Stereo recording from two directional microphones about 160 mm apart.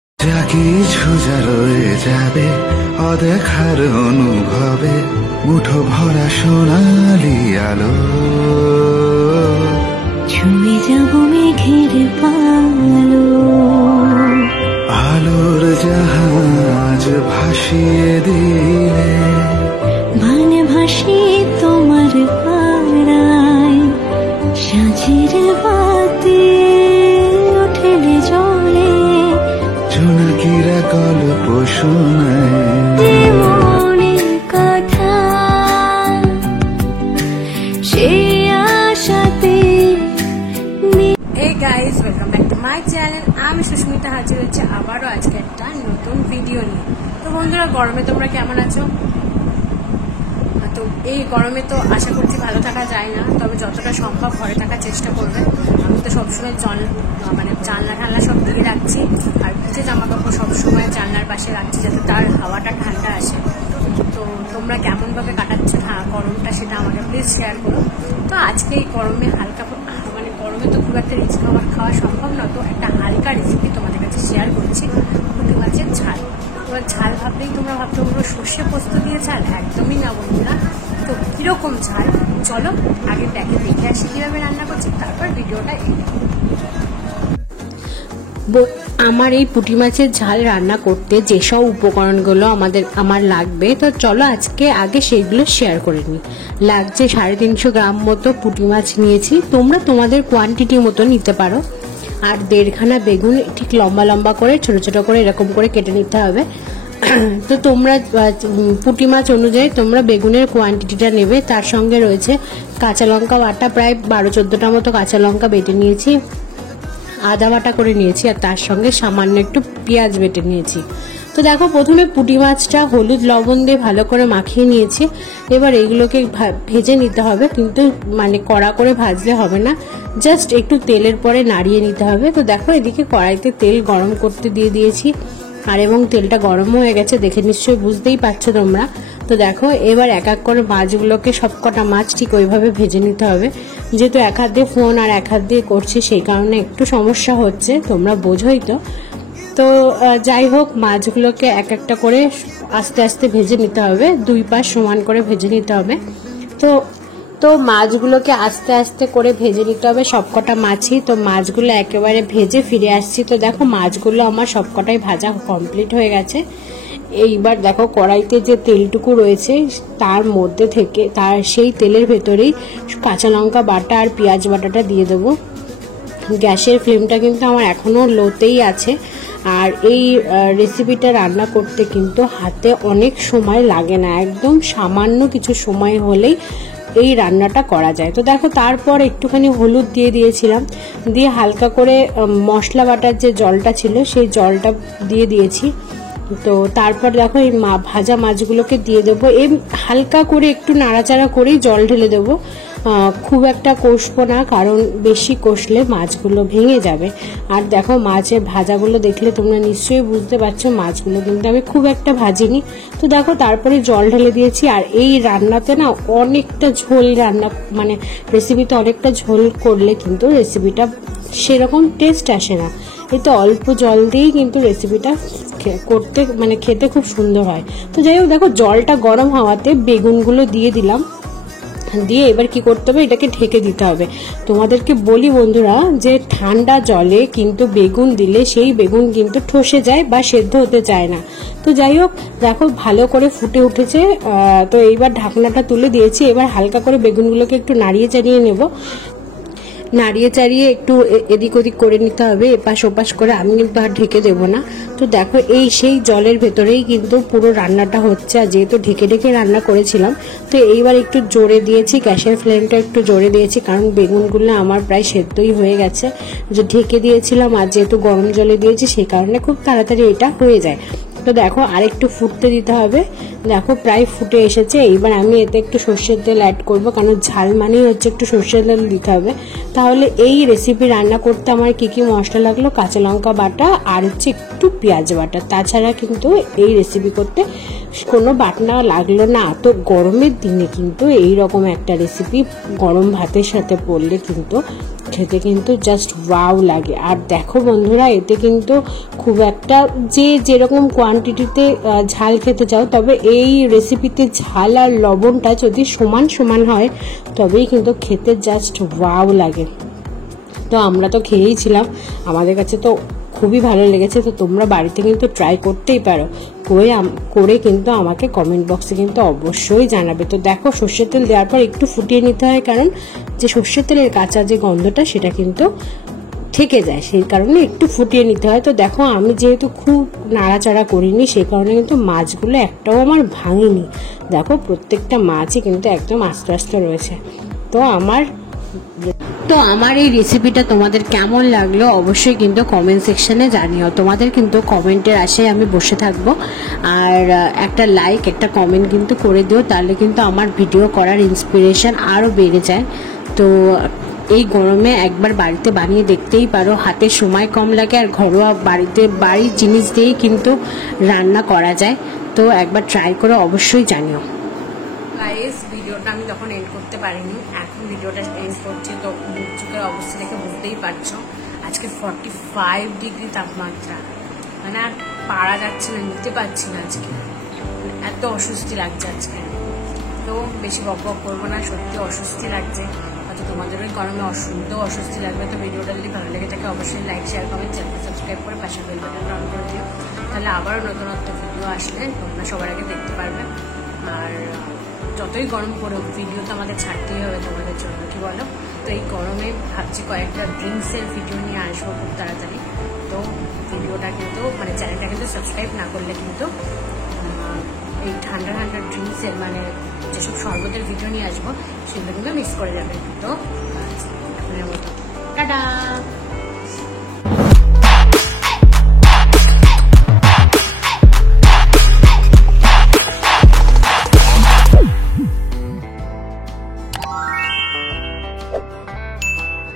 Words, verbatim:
যা কিছু যা রয়ে যাবে অদেখার অনুভবে, মুঠো ভরা সোনালি আলো। ছুঁয়ে যাব মেঘের পালো, আলোর জাহাজ ভাসিয়ে দিলে মানে ভাসিয়ে তোমার পাড়ায়। সাঁঝের বাতি উঠেলে জলে জোনাকিরা গল্প শোনায়। মনের কথা সে আশাতে। Hey guys, welcome back to my channel. আমি সুস্মিতা হাজির হচ্ছে আবারও আজকে একটা নতুন ভিডিও নিয়ে। তো বন্ধুরা, গরমে তোমরা কেমন আছো? তো এই গরমে তো আশা করছি ভালো থাকা যায় না, তবে যতটা সম্ভব ঘরে থাকার চেষ্টা করবে। আমি তো সবসময় জল মানে জানলা ঠান্ডা সব দিয়ে রাখছি, আর কিছু জামা কাপড় সবসময় জানলার পাশে রাখছি যাতে তার হাওয়াটা ঠান্ডা আসে। তো তোমরা কেমনভাবে কাটাচ্ছ গরমটা সেটা আমাকে প্লিজ শেয়ার করো। তো আজকে এই গরমে হালকা মানে গরমে তো খুব একটা রিচ খাবার খাওয়া সম্ভব না, তো একটা হালকা রেসিপি তোমাদের কাছে শেয়ার করছি। পুঁটি মাছের ঝাল। এবার ঝাল ভাবলেই তোমরা ভাবতে পুরো সর্ষে পোস্ত দিয়ে ঝাল, একদমই না বন্ধুরা। তো কীরকম ঝাল চলো আগে দেখে দেখে আসি কীভাবে রান্না করছি, তারপর ভিডিওটা এই। আমার এই পুঁটি মাছের ঝাল রান্না করতে যেসব উপকরণগুলো আমাদের আমার লাগবে, তো চলো আজকে আগে সেগুলো শেয়ার করে নিই। লাগছে সাড়ে তিনশো গ্রাম মতো পুঁটি মাছ নিয়েছি, তোমরা তোমাদের কোয়ান্টিটি মতো নিতে পারো। আর দেড়খানা বেগুন ঠিক লম্বা লম্বা করে ছোট ছোট করে এরকম করে কেটে নিতে হবে। তো তোমরা পুঁটি মাছ অনুযায়ী তোমরা বেগুনের কোয়ান্টিটিটা নেবে। তার সঙ্গে রয়েছে কাঁচা লঙ্কা বাটা, প্রায় বারো চোদ্দোটা মতো কাঁচা লঙ্কা বেটে নিয়েছি, আদা বাটা করে নিয়েছি, আর তার সঙ্গে সামান্য একটু পেঁয়াজ বেটে নিয়েছি। তো দেখো, প্রথমে পুঁটি মাছটা হলুদ লবণ দিয়ে ভালো করে মাখিয়ে নিয়েছি। এবার এইগুলোকে ভেজে নিতে হবে, কিন্তু মানে কড়া করে ভাজলে হবে না, জাস্ট একটু তেলের পরে নাড়িয়ে নিতে হবে। তো দেখো, এদিকে কড়াইতে তেল গরম করতে দিয়ে দিয়েছি, আর এবং তেলটা গরম হয়ে গেছে দেখে নিশ্চয়ই বুঝতেই পারছো তোমরা। তো দেখো, এবার এক এক করে মাছগুলোকে সবকটা মাছ ঠিক ওইভাবে ভেজে নিতে হবে। যেহেতু এক হাত দিয়ে ফোন আর এক হাত দিয়ে করছি, সেই কারণে একটু সমস্যা হচ্ছে, তোমরা বোঝোই তো। তো যাই হোক, মাছগুলোকে এক একটা করে আস্তে আস্তে ভেজে নিতে হবে, দুই পাশ সমান করে ভেজে নিতে হবে। তো তো মাছগুলোকে আস্তে আস্তে করে ভেজে নিতে হবে সবকটা মাছই। তো মাছগুলো একেবারে ভেজে ফিরে আসছি। তো দেখো, মাছগুলো আমার সবকটাই ভাজা কমপ্লিট হয়ে গেছে। এইবার দেখো, কড়াইতে যে তেলটুকু রয়েছে তার মধ্যে থেকে তার সেই তেলের ভেতরেই কাঁচা লঙ্কা বাটা আর পেঁয়াজ বাটাটা দিয়ে দেবো। গ্যাসের ফ্লেমটা কিন্তু আমার এখনো লোতেই আছে। আর এই রেসিপিটা রান্না করতে কিন্তু হাতে অনেক সময় লাগে না, একদম সামান্য কিছু সময় হলেই এই রান্নাটা করা যায়। তো দেখো, তারপর একটুখানি হলুদ দিয়ে দিয়েছিলাম, দিয়ে হালকা করে মশলা বাটার যে জলটা ছিল সেই জলটা দিয়ে দিয়েছি। তো তারপর দেখো, এই মা ভাজা মাছগুলোকে দিয়ে দেবো। এই হালকা করে একটু নাড়াচাড়া করেই জল ঢেলে দেবো, খুব একটা কষবো না, কারণ বেশি কষলে মাছগুলো ভেঙে যাবে। আর দেখো, মাছের ভাজাগুলো দেখলে তোমরা নিশ্চয়ই বুঝতে পারছো মাছগুলো কিন্তু আমি খুব একটা ভাজিনি। তো দেখো, তারপরে জল ঢেলে দিয়েছি। আর এই রান্নাতে না অনেকটা ঝোল রান্না মানে রেসিপিতে অনেকটা ঝোল করলে কিন্তু রেসিপিটা সেরকম টেস্ট আসে না। এতে অল্প জল দিয়েই কিন্তু রেসিপিটা করতে মানে খেতে খুব সুন্দর হয়। তো যাই হোক, দেখো জলটা গরম হওয়াতে বেগুনগুলো দিয়ে দিলাম। দিয়ে এবার কি করতে হবে, এটাকে ঢেকে দিতে হবে। তোমাদেরকে বলি বন্ধুরা যে ঠান্ডা জলে কিন্তু বেগুন দিলে সেই বেগুন কিন্তু ঠসে যায় বা সেদ্ধ হতে চায় না। তো যাই হোক দেখো ভালো করে ফুটে উঠেছে। তো এইবার ঢাকনাটা তুলে দিয়েছি। এবার হালকা করে বেগুনগুলোকে একটু নাড়িয়ে চাড়িয়ে নেব। নাড়িয়ে চাড়িয়ে একটু এদিক ওদিক করে নিতে হবে, এপাশ ওপাশ করে। আমি কিন্তু আর ঢেকে দেব না। তো দেখো এই সেই জলের ভেতরেই কিন্তু পুরো রান্নাটা হচ্ছে। আর যেহেতু ঢেকে ঢেকে রান্না করেছিলাম তো এইবার একটু জোরে দিয়েছি, গ্যাসের ফ্লেমটা একটু জোরে দিয়েছি, কারণ বেগুনগুলো আমার প্রায় সেদ্ধই হয়ে গেছে। যে ঢেকে দিয়েছিলাম আর যেহেতু গরম জলে দিয়েছি সেই কারণে খুব তাড়াতাড়ি এটা হয়ে যায়। তো দেখো আরেকটু ফুটতে দিতে হবে। দেখো প্রায় ফুটে এসেছে। এইবার আমি এতে একটু সর্ষের তেল অ্যাড করব, কারণ ঝাল মানেই হচ্ছে একটু সর্ষের তেল দিতে হবে। তাহলে এই রেসিপি রান্না করতে আমার কি কি মশলা লাগলো, কাঁচা লঙ্কা বাটা আর হচ্ছে একটু পেঁয়াজ বাটা, তাছাড়া কিন্তু এই রেসিপি করতে কোনো বাটনা লাগলো না। তো গরমের দিনে কিন্তু এই রকম একটা রেসিপি গরম ভাতের সাথে পড়লে কিন্তু খেতে কিন্তু জাস্ট ওয়াও লাগে। আর দেখো বন্ধুরা এতে কিন্তু খুব একটা যে যেরকম কোয়ান্টিটিতে ঝাল খেতে চাও, তবে এই রেসিপিতে ঝাল আর লবণটা যদি সমান সমান হয় তবেই কিন্তু খেতে জাস্ট ওয়াও লাগে। তো আমরা তো খেয়েইছিলাম, আমাদের কাছে তো খুবই ভালো লেগেছে। তো তোমরা বাড়িতে কিন্তু ট্রাই করতেই পারো, করে করে কিন্তু আমাকে কমেন্ট বক্সে কিন্তু অবশ্যই জানাবে। তো দেখো সর্ষের তেল দেওয়ার পর একটু ফুটিয়ে নিতে হয়, কারণ যে সর্ষের তেলের কাঁচা যে গন্ধটা সেটা কিন্তু থেকে যায়, সেই কারণে একটু ফুটিয়ে নিতে হয়। তো দেখো আমি যেহেতু খুব নাড়াচাড়া করিনি সেই কারণে কিন্তু মাছগুলো একটাও আমার ভাঙিনি। দেখো প্রত্যেকটা মাছই কিন্তু একদম আস্তে আস্তে রয়েছে। তো আমার তো আমার এই রেসিপিটা তোমাদের কেমন লাগলো অবশ্যই কিন্তু কমেন্ট সেকশনে জানিও। তোমাদের কিন্তু কমেন্টের আশায় আমি বসে থাকবো। আর একটা লাইক একটা কমেন্ট কিন্তু করে দিও, তাহলে কিন্তু আমার ভিডিও করার ইন্সপিরেশন আরও বেড়ে যায়। তো এই গরমে একবার বাড়িতে বানিয়ে দেখতেই পারো, হাতে সময় কম লাগে আর ঘরোয়া বাড়িতে বাড়ির জিনিস দিয়েই কিন্তু রান্না করা যায়। তো একবার ট্রাই করে অবশ্যই জানিও। গাইস ভিডিওটা আমি তখন এন্ড করতে পারিনি, এখন ভিডিওটা এন্ড করছি। তো মুখ চোখের অবস্থা দেখে বুঝতেই পারছো আজকে ফর্টি ফাইভ ডিগ্রি তাপমাত্রা, মানে আর পারা যাচ্ছে না, নিতে পারছি না, আজকে এত অস্বস্তি লাগছে আজকে। তো বেশি বক বক করবো না, সত্যি অস্বস্তি লাগছে, হয়তো তোমাদের ওই গরমে অসুবিধাও অস্বস্তি লাগবে। তো ভিডিওটা যদি ভালো লেগে থাকে অবশ্যই লাইক শেয়ার কমেন্ট চ্যানেলটা সাবস্ক্রাইব করে পাশে বেল বাটনটা অন করে দিও, তাহলে আবারও নতুন নতুন ভিডিও আসলে তোমরা সবার আগে দেখতে পারবে। আর যতই গরম পড়ে ভিডিও তো আমাদের ছাড়তেই হবে তোমাদের জন্য, কি বলো? তো এই গরমে ভাবছি কয়েকটা ড্রিঙ্কসের ভিডিও নিয়ে আসবো খুব তাড়াতাড়ি। তো ভিডিওটা কিন্তু মানে চ্যানেলটা কিন্তু সাবস্ক্রাইব না করলে কিন্তু এই ঠান্ডা ঠান্ডা ড্রিঙ্কসের মানে যেসব শরবতের ভিডিও নিয়ে আসবো সেগুলো কিন্তু মিস করে যাবে। তো টাটা।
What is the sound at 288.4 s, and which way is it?
A woman's voice, 40° left (ahead or behind).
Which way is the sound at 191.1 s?
45° left (ahead or behind).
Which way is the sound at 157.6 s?
25° left (ahead or behind).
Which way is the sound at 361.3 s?
65° left (ahead or behind).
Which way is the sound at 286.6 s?
40° left (ahead or behind).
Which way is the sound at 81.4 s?
15° right (ahead or behind).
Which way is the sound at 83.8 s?
20° right (ahead or behind).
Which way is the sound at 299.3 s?
35° left (ahead or behind).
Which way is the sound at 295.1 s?
40° left (ahead or behind).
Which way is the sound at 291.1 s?
35° left (ahead or behind).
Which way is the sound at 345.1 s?
65° left (ahead or behind).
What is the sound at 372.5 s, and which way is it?
Speech, 15° right (ahead or behind).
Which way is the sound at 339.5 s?
60° left (ahead or behind).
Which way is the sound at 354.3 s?
50° left (ahead or behind).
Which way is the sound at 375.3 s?
20° right (ahead or behind).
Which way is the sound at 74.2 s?
15° right (ahead or behind).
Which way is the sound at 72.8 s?
15° right (ahead or behind).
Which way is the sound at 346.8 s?
55° left (ahead or behind).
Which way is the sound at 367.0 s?
15° right (ahead or behind).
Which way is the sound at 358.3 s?
60° left (ahead or behind).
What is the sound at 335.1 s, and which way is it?
A woman's voice, 50° left (ahead or behind).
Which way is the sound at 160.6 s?
45° left (ahead or behind).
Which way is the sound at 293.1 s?
45° left (ahead or behind).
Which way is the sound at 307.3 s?
35° left (ahead or behind).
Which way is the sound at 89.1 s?
60° left (ahead or behind).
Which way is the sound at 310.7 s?
30° left (ahead or behind).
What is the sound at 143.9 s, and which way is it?
A woman's voice, 45° left (ahead or behind).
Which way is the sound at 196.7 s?
50° left (ahead or behind).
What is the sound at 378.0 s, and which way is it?
A woman's voice, 20° right (ahead or behind).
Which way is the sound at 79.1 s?
15° right (ahead or behind).